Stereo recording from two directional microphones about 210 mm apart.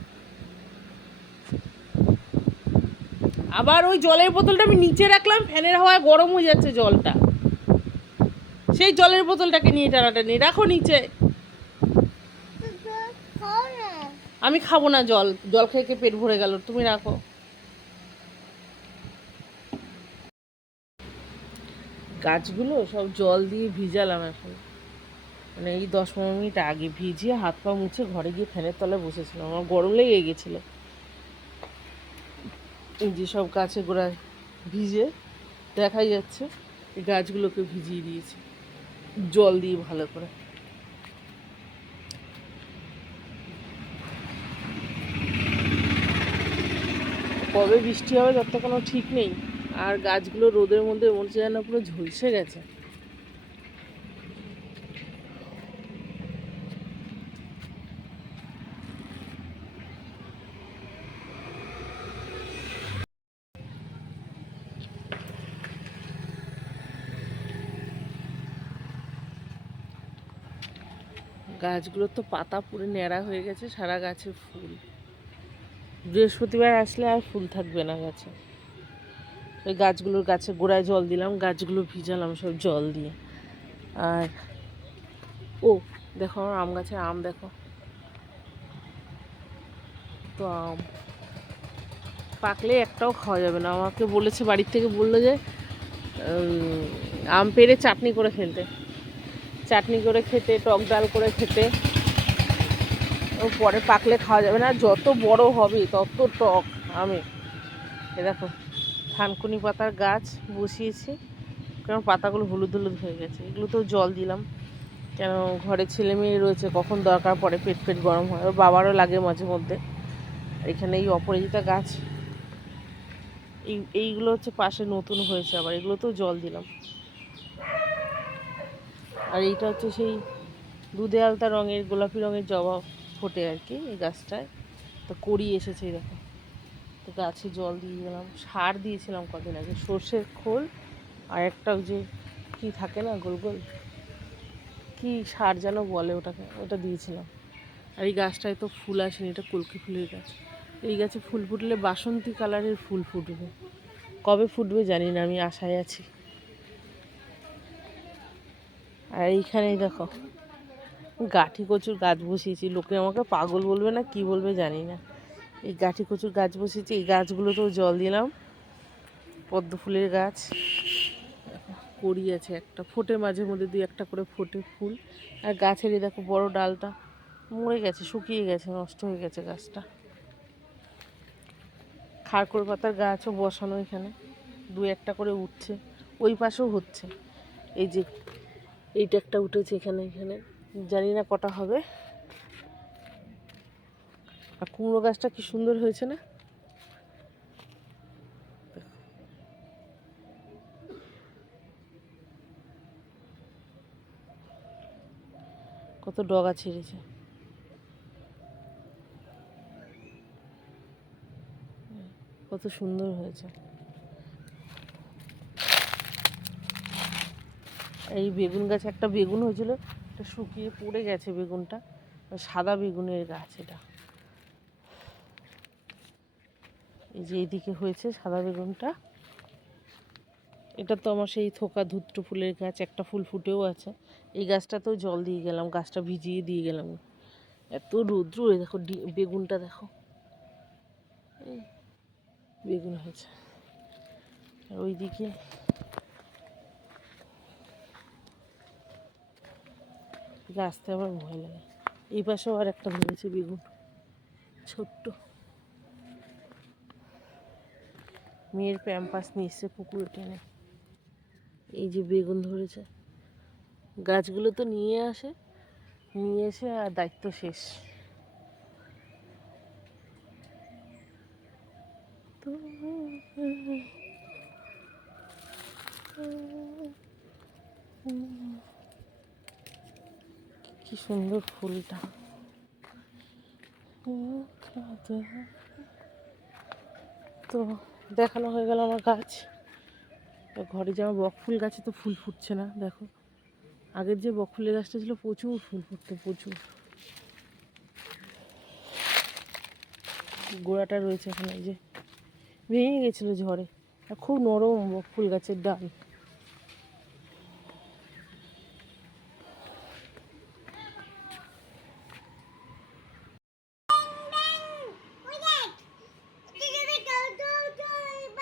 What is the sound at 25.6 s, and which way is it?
Speech, 15° right (ahead or behind).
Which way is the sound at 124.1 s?
Centre (ahead or behind).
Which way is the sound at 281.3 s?
5° right (ahead or behind).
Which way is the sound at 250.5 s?
10° right (ahead or behind).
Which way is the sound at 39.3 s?
5° right (ahead or behind).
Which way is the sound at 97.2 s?
5° left (ahead or behind).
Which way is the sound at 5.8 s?
5° left (ahead or behind).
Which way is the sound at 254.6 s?
5° right (ahead or behind).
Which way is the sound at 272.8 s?
10° right (ahead or behind).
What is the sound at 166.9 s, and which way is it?
A woman's voice, 5° right (ahead or behind).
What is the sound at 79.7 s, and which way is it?
Speech, centre (ahead or behind).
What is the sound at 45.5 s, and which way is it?
Vehicle, 30° right (ahead or behind).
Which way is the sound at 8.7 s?
Centre (ahead or behind).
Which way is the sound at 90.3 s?
5° right (ahead or behind).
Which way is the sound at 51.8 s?
15° right (ahead or behind).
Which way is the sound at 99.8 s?
Centre (ahead or behind).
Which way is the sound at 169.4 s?
10° right (ahead or behind).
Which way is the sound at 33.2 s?
Centre (ahead or behind).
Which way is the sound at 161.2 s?
Centre (ahead or behind).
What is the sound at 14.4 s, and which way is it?
Speech, 10° right (ahead or behind).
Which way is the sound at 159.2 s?
Centre (ahead or behind).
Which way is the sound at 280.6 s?
15° right (ahead or behind).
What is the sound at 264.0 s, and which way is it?
Speech, 10° right (ahead or behind).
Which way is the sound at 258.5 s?
10° right (ahead or behind).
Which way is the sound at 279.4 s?
40° right (ahead or behind).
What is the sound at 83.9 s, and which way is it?
Speech, 15° right (ahead or behind).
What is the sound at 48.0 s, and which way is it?
Speech, 5° right (ahead or behind).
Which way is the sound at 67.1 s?
55° right (ahead or behind).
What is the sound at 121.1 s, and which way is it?
Speech, 5° right (ahead or behind).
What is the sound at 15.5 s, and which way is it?
Speech, 20° right (ahead or behind).